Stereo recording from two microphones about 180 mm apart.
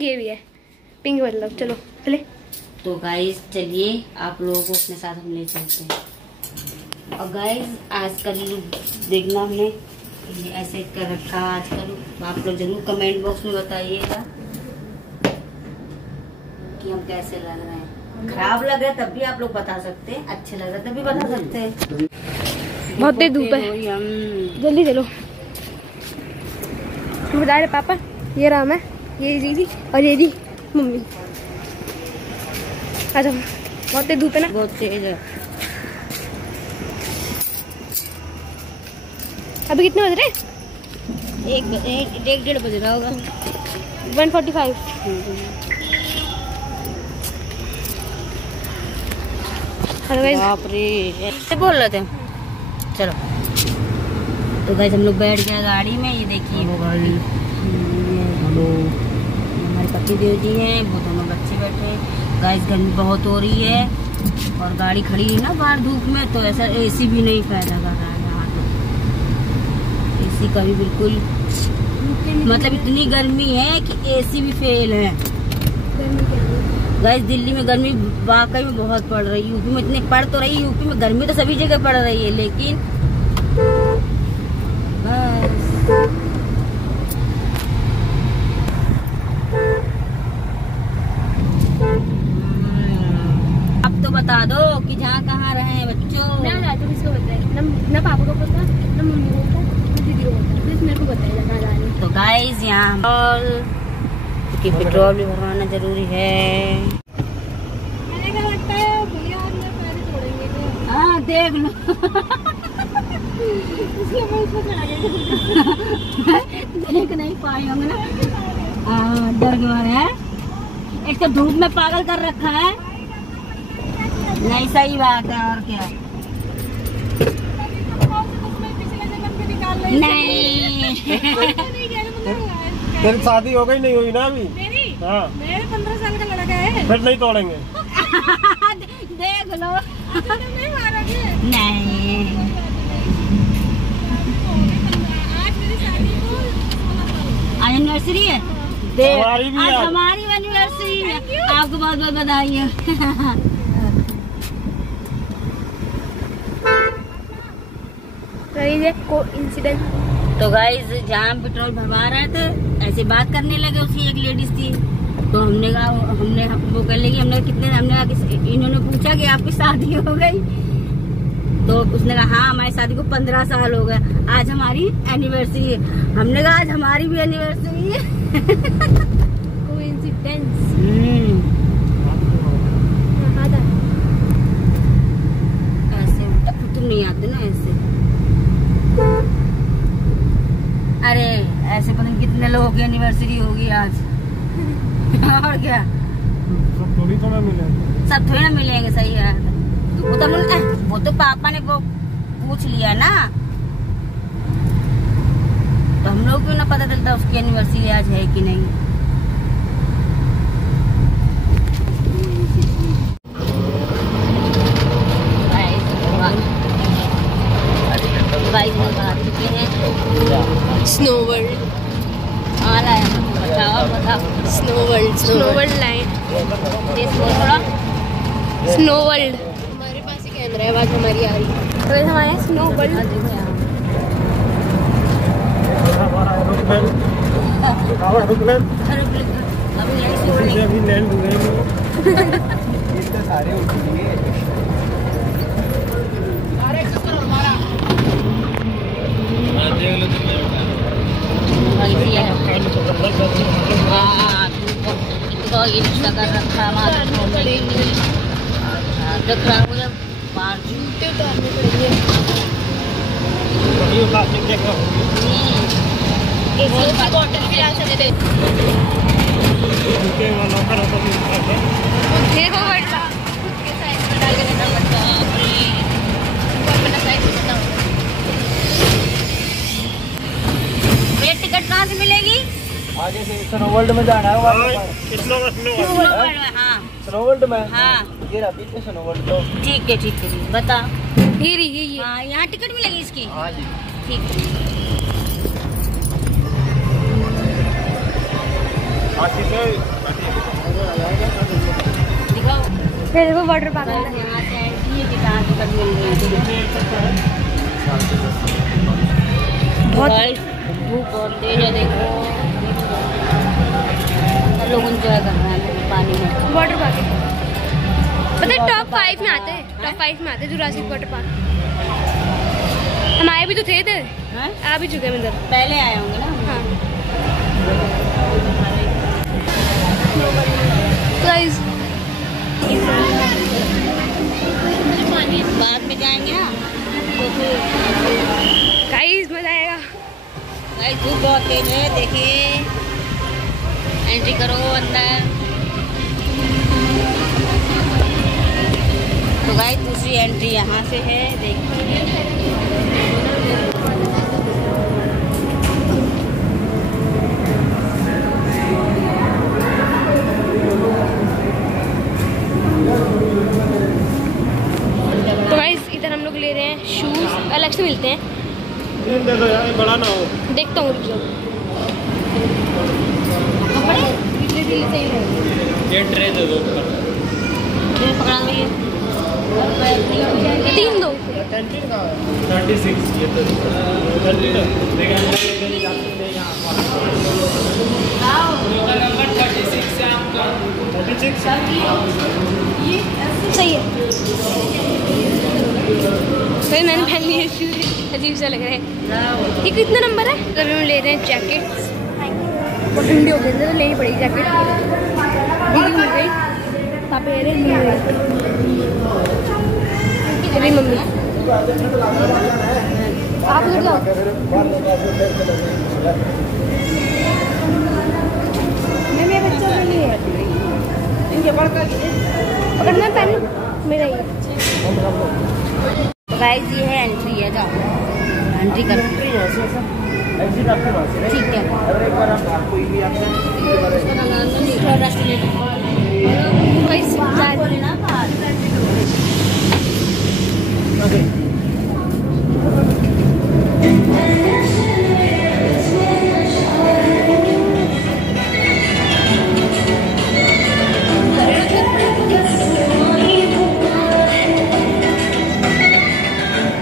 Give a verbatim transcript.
ये भी है पिंक मतलब। चलो चले। तो गाइस चलिए आप लोगों को अपने साथ हम ले चलते हैं। और गाइस आज का लुक देखना हमने ऐसे कर रखा आज का लुक, आप लोग जरूर कमेंट बॉक्स में बताइएगा कि हम कैसे लग रहे हैं। खराब लग रहा है तब भी आप लोग बता सकते हैं, अच्छे लग रहे हैं तब भी बता सकते हैं। बहुत तेज धूप है, जल्दी चलो। बता रहे पापा ये रहा मैं, ये दीदी और ये दी मम्मी। अच्छा बहुत तेज धूप है ना, बहुत तेज है। अभी कितने बज रहे? एक एक डेढ़ बज रहा होगा। One forty five. बाप रे ऐसे बोल रहे थे। चलो तो गाइस हम लोग बैठ गए गाड़ी में। ये देखिए वो गाड़ी, हेलो हमारे पति देव जी हैं, वो दोनों बच्चे बैठे हैं। गाइस गर्मी बहुत हो रही है और गाड़ी खड़ी है ना बाहर धूप में, तो ऐसा एसी भी नहीं फायदा कर रहा है यहाँ तो। एसी का भी बिल्कुल मतलब इतनी गर्मी है कि एसी भी फेल है। गाइस दिल्ली में गर्मी वाकई में बहुत पड़ रही है। यूपी में इतनी पड़ तो रही है, यूपी में गर्मी तो सभी जगह पड़ रही है, लेकिन बस अब तो बता दो कि जहाँ कहाँ रहे हैं बच्चों। ना ना तुम इसको बताए ना, ना पापा को पता ना मम्मी को पता ना दीदी को पता, प्लीज मेरे को बताइए कहाँ जा रहे हैं। तो गाइस यहाँ और कि पेट्रोल भी भरवाना जरूरी है। मैंने क्या लगता है भैया आज मैं पैर तोड़ेंगे। हाँ देख लो इसलिए मैं इसको चला गया। देख नहीं पाए होंगे ना, हाँ डर के मारे है। इसको धूप में पागल कर रखा है। नहीं सही बात है और क्या। नहीं तेरी शादी हो गई नहीं हुई ना अभी? मेरी? हाँ मेरे पंद्रह साल का लड़का है। फिर नहीं तोड़ेंगे। देख लो नहीं मारा नहीं। आज मेरी शादी को एनिवर्सरी है। हमारी भी आज हमारी एनिवर्सरी है। आपको बहुत बहुत बधाई है। कोइंसिडेंस। तो गाइस जहाँ पेट्रोल भरवा रहे थे ऐसे बात करने लगे, उसकी एक लेडीज थी, तो हमने कहा हमने वो कर लेगी हमने कितने हमने इन्होंने पूछा कि आपकी शादी हो गई, तो उसने कहा हाँ हमारी शादी को पंद्रह साल हो गए, आज हमारी एनिवर्सरी है। हमने कहा आज हमारी भी एनिवर्सरी है। कोइंसिडेंस। ऐसे तुम नहीं आते ना ऐसे। अरे ऐसे पता नहीं कितने लोगों की एनिवर्सरी होगी आज। और क्या सब थोड़ी तो ना मिलेंगे, सब थोड़ी ना मिलेंगे। सही है वो तो वो तो पापा ने वो पूछ लिया ना, तो हम लोग को ना पता चलता उसकी एनिवर्सरी आज है कि नहीं। स्नो वर्ल्ड आ रहा है, बताओ बताओ। Snow world snow world line snow world. Camera है, आवाज हमारी आ रही है। तो हमारे स्नो वर्ल्ड तो ये रिक्शा कर रखा है देख रहा हूँ जब बाहर जूते उतारने पड़ेंगे। बॉटल भी ला सकते ये टिकट कहाँ से मिलेगी? आगे से स्नो वर्ल्ड में जाना है। स्नो वर्ल्ड में, हाँ स्नो वर्ल्ड में, हाँ ये रहा पीछे स्नो वर्ल्ड। तो ठीक है ठीक है बता ये रही ये हाँ यहाँ टिकट मिलेगी इसकी? हाँ जी ठीक है। दिखाओ फिर वो वाटर पार्क है यहाँ से ये कितना टिकट मिल रही है। बहुत धूप बहुत तेज है, देखो लोग एंजॉय कर रहे हैं पानी में। वाटर पार्क पता है टॉप फाइव में आते हैं, टॉप फाइव में आते हैं जुरासिक वाटर पार्क। हमारे भी तो थे थे आ भी चुके हैं, पहले आए होंगे ना। हाँ गाइस बाद में जाएंगे ना तो फिर गाइस मजा आएगा। गाइस धूप बहुत तेज है, देखिए एंट्री करो अंदर। तो गाइस दूसरी एंट्री यहाँ से है, देखिए तो गाइस इधर हम लोग ले रहे हैं शूज, अलग से मिलते हैं। बड़ा ना हो देखता हूँ ये ट्रे दे दो ये पकड़ा दो, ये तीन दो छत्तीस ये तो नंबर छत्तीस से आपका छत्तीस ये सही है। फिर मैंने पहन लिए शूज, अजीब सा लग रहा है। ये कितना नंबर है? तो हम ले रहे हैं जैकेट्स, ठंडी हो गई तो लेनी पड़ेगी जैकेट। दीदी मिल गई सपेरे मिल गई मम्मी। आप उधर जाओ मैं मेरे बच्चों के लिए इनके पकड़ना पेन मेरा ही। गाइस ये है एंट्री है, जाओ एंट्री कर ठीक है।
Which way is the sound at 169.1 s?
10° left (ahead or behind).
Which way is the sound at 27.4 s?
10° left (ahead or behind).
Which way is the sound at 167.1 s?
10° left (ahead or behind).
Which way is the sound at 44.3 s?
Centre (ahead or behind).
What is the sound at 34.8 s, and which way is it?
Speech, 45° left (ahead or behind).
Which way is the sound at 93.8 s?
15° left (ahead or behind).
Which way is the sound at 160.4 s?
5° left (ahead or behind).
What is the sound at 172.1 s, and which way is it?
Speech, 10° left (ahead or behind).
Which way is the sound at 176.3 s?
10° left (ahead or behind).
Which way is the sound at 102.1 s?
5° left (ahead or behind).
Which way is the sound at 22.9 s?
Centre (ahead or behind).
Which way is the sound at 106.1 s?
5° left (ahead or behind).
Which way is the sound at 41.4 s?
45° left (ahead or behind).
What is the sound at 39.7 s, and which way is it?
Speech, centre (ahead or behind).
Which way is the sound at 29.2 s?
15° left (ahead or behind).